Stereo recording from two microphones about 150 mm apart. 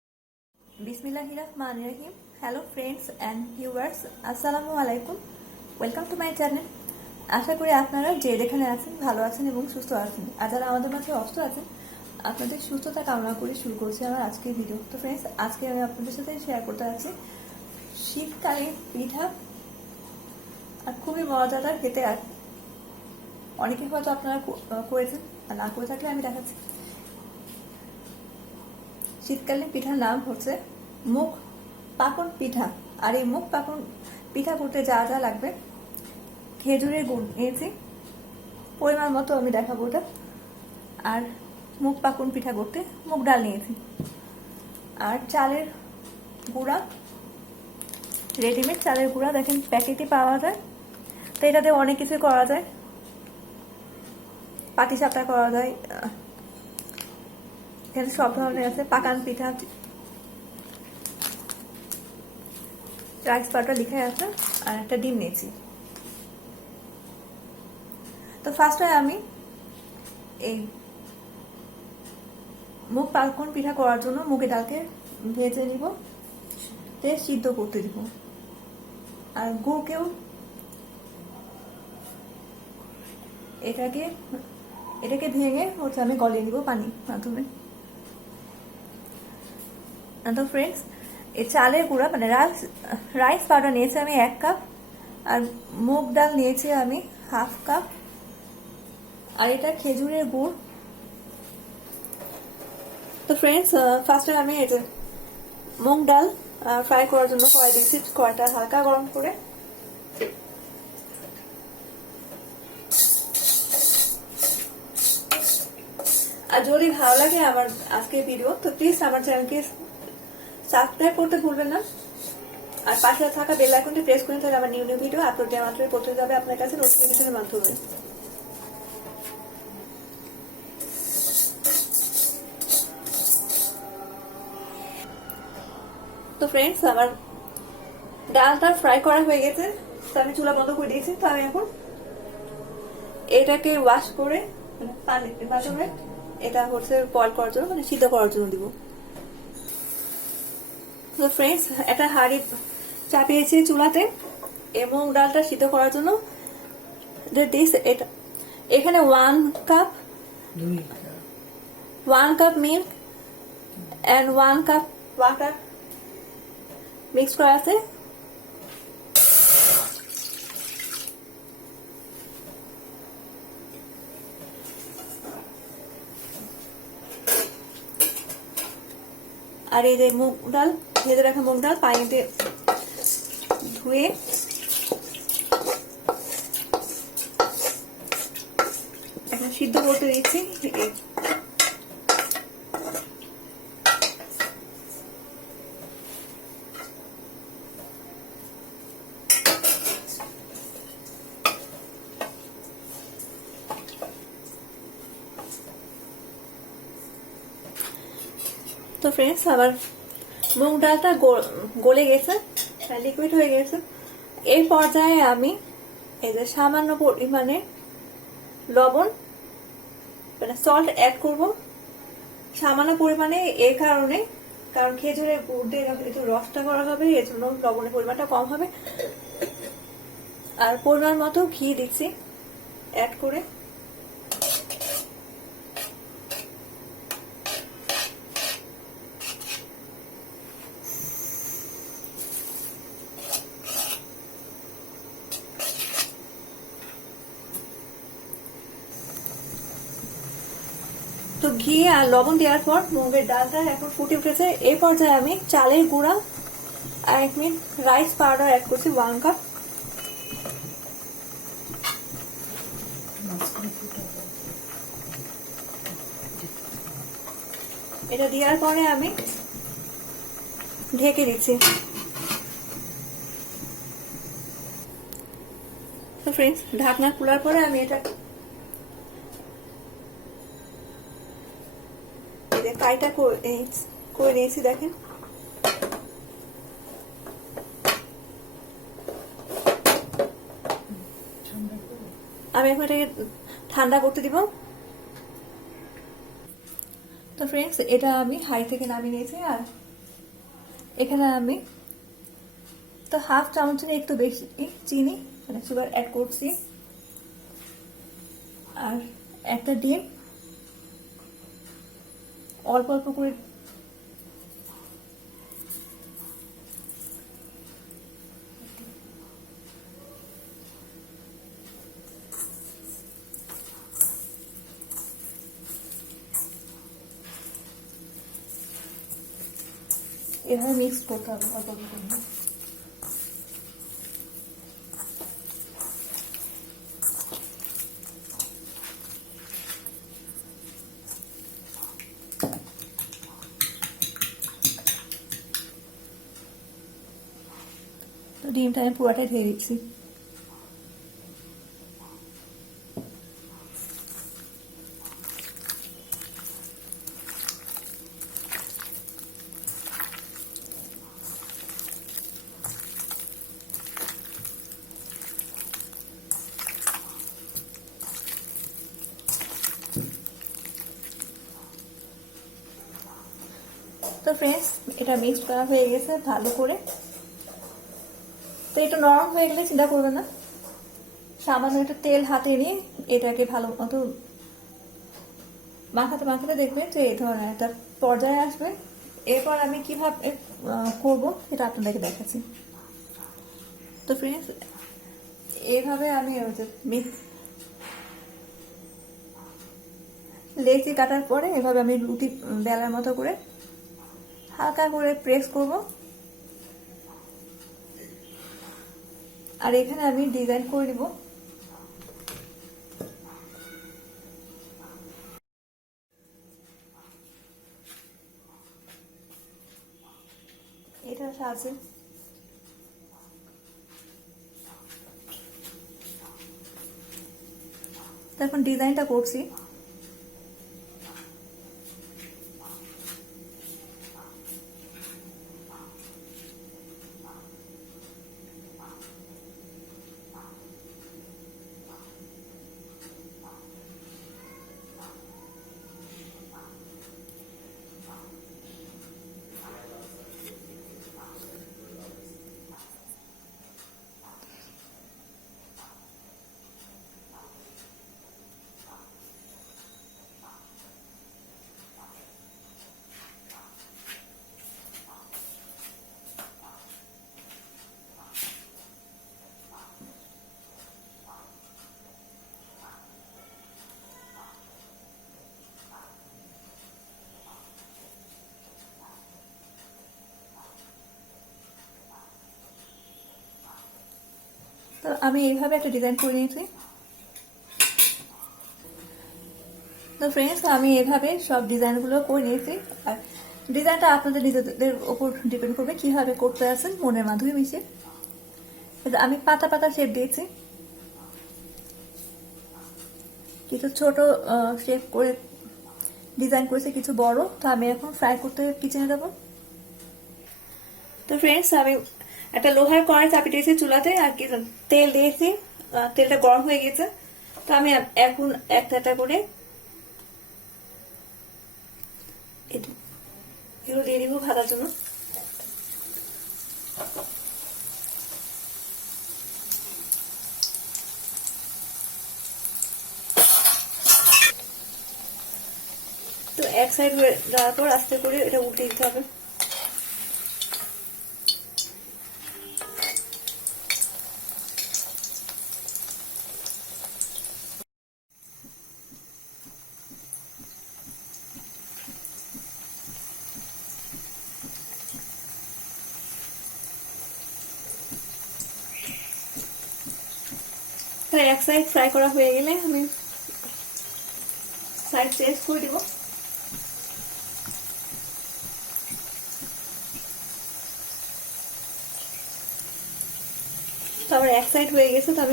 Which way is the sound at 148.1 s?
35° right (ahead or behind).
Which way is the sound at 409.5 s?
25° right (ahead or behind).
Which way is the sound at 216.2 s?
35° right (ahead or behind).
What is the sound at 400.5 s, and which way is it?
A woman's voice, 20° right (ahead or behind).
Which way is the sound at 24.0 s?
35° right (ahead or behind).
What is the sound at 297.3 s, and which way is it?
A woman's voice, 30° right (ahead or behind).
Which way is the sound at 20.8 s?
20° right (ahead or behind).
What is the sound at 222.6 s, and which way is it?
A woman's voice, 45° right (ahead or behind).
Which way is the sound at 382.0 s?
25° right (ahead or behind).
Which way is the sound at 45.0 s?
20° right (ahead or behind).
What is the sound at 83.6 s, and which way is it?
A woman's voice, 15° right (ahead or behind).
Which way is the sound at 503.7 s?
25° right (ahead or behind).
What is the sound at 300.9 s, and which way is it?
A woman's voice, 30° right (ahead or behind).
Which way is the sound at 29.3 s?
20° right (ahead or behind).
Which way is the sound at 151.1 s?
40° right (ahead or behind).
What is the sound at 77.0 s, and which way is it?
A woman's voice, 30° right (ahead or behind).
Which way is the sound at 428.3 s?
20° right (ahead or behind).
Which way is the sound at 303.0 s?
25° right (ahead or behind).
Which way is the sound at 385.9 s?
45° right (ahead or behind).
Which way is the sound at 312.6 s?
30° right (ahead or behind).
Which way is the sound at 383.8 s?
30° right (ahead or behind).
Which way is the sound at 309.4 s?
30° right (ahead or behind).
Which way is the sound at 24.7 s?
20° right (ahead or behind).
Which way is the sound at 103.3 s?
35° right (ahead or behind).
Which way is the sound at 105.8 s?
35° right (ahead or behind).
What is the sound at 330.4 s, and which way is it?
A woman's voice, 20° right (ahead or behind).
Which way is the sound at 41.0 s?
10° right (ahead or behind).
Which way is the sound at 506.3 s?
25° right (ahead or behind).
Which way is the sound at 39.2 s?
30° right (ahead or behind).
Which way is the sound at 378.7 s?
30° right (ahead or behind).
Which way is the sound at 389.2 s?
50° right (ahead or behind).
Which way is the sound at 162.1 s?
30° right (ahead or behind).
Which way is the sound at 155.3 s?
40° right (ahead or behind).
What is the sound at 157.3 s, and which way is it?
A woman's voice, 35° right (ahead or behind).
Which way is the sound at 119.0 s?
40° right (ahead or behind).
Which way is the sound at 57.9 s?
15° right (ahead or behind).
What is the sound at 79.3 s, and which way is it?
A woman's voice, 20° right (ahead or behind).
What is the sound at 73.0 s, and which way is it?
A woman's voice, 15° right (ahead or behind).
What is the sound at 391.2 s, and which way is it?
A woman's voice, 25° right (ahead or behind).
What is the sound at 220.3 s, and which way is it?
A woman's voice, 40° right (ahead or behind).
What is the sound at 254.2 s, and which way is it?
A woman's voice, 35° right (ahead or behind).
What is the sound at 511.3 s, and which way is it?
A woman's voice, 45° right (ahead or behind).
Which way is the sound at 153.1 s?
60° right (ahead or behind).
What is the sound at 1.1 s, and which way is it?
A woman's voice, 20° right (ahead or behind).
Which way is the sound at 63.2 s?
15° right (ahead or behind).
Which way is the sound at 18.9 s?
35° right (ahead or behind).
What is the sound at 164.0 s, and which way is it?
A woman's voice, 30° right (ahead or behind).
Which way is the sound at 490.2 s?
25° right (ahead or behind).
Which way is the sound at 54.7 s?
15° right (ahead or behind).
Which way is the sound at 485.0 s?
25° right (ahead or behind).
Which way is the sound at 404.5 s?
20° right (ahead or behind).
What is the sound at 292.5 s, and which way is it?
A woman's voice, 40° right (ahead or behind).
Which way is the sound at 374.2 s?
25° right (ahead or behind).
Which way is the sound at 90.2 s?
15° right (ahead or behind).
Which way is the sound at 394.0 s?
30° right (ahead or behind).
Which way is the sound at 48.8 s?
10° right (ahead or behind).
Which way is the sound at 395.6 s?
25° right (ahead or behind).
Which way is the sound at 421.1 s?
25° right (ahead or behind).